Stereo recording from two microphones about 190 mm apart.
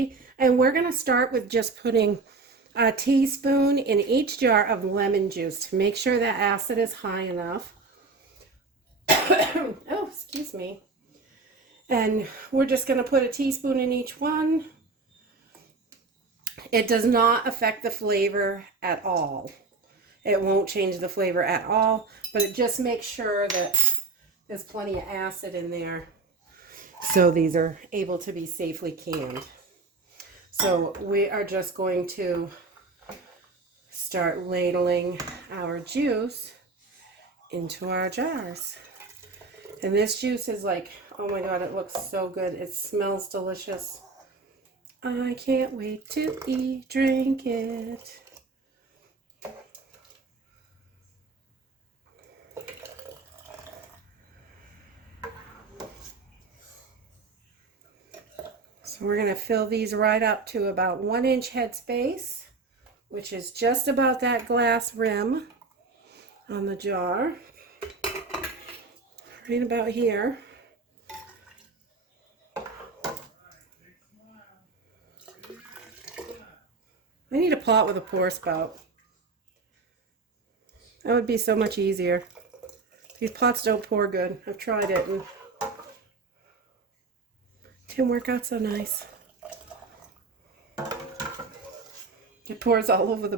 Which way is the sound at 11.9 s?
50° right (ahead or behind).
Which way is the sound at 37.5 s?
60° right (ahead or behind).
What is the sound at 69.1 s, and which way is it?
Speech, 60° right (ahead or behind).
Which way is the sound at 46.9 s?
55° right (ahead or behind).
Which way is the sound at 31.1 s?
50° right (ahead or behind).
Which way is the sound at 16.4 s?
55° right (ahead or behind).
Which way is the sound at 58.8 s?
60° right (ahead or behind).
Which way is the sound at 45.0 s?
60° right (ahead or behind).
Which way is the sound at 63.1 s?
55° right (ahead or behind).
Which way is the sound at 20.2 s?
55° right (ahead or behind).